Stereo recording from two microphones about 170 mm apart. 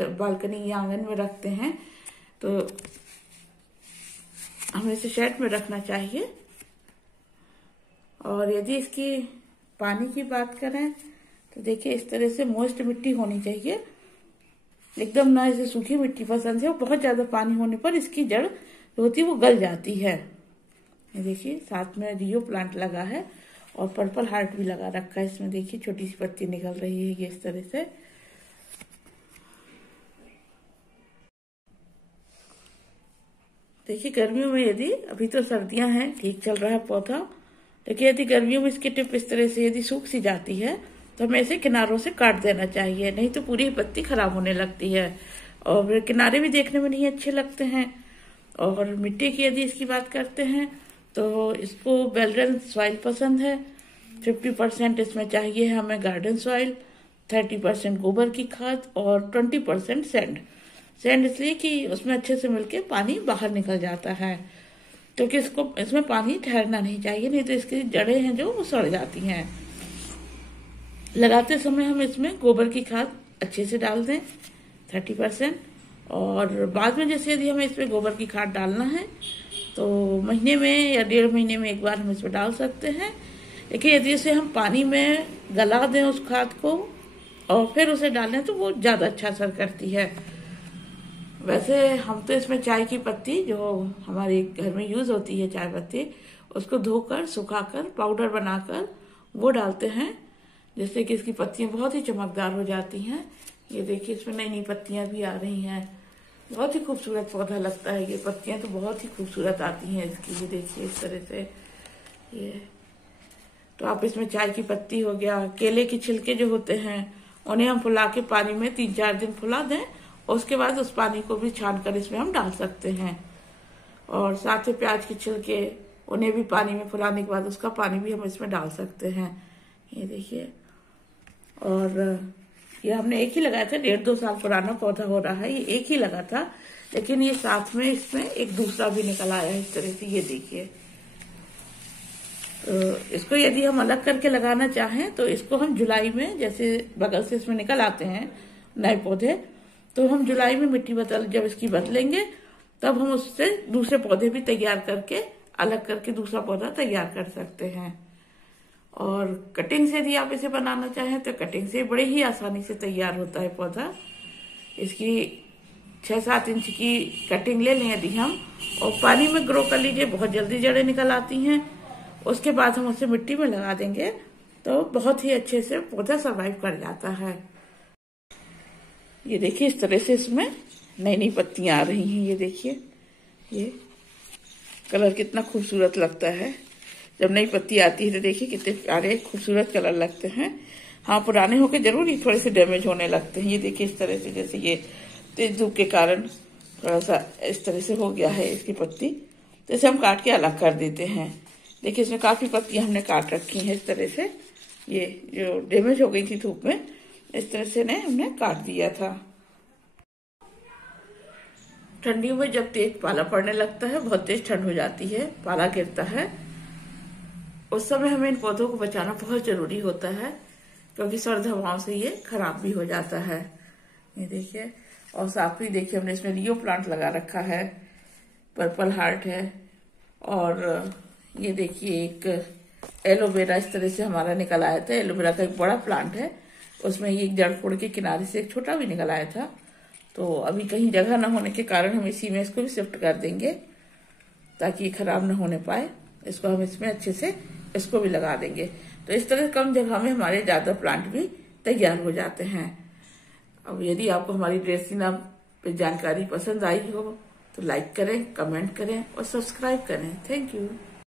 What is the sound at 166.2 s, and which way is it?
A man's voice, 5° left (ahead or behind).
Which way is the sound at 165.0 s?
5° left (ahead or behind).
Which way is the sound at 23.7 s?
5° left (ahead or behind).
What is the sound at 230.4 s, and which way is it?
A woman's voice, 5° right (ahead or behind).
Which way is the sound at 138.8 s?
5° left (ahead or behind).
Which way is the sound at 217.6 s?
Centre (ahead or behind).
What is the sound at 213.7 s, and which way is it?
A woman's voice, centre (ahead or behind).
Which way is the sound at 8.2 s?
5° left (ahead or behind).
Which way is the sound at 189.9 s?
Centre (ahead or behind).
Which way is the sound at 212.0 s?
5° left (ahead or behind).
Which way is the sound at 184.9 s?
Centre (ahead or behind).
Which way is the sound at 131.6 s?
5° right (ahead or behind).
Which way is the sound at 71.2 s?
5° left (ahead or behind).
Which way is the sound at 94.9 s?
Centre (ahead or behind).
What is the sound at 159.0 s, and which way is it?
A woman's voice, 5° left (ahead or behind).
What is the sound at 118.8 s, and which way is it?
A woman's voice, centre (ahead or behind).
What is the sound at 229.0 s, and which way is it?
A woman's voice, 10° left (ahead or behind).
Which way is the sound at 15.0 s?
10° left (ahead or behind).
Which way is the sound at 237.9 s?
Centre (ahead or behind).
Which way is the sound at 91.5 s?
Centre (ahead or behind).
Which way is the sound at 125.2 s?
5° right (ahead or behind).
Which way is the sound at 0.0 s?
Centre (ahead or behind).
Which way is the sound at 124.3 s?
Centre (ahead or behind).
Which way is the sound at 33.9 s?
10° left (ahead or behind).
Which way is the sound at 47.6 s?
5° left (ahead or behind).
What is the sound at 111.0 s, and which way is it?
Speech, 10° left (ahead or behind).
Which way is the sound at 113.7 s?
5° left (ahead or behind).